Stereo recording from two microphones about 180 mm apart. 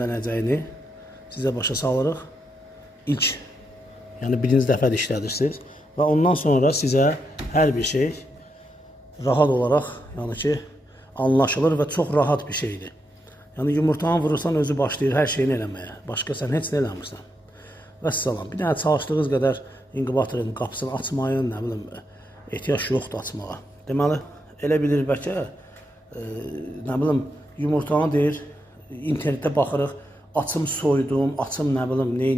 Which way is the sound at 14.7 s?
10° left (ahead or behind).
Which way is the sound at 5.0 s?
65° left (ahead or behind).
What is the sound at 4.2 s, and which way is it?
A man's voice, 45° left (ahead or behind).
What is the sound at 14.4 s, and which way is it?
A man's voice, 25° left (ahead or behind).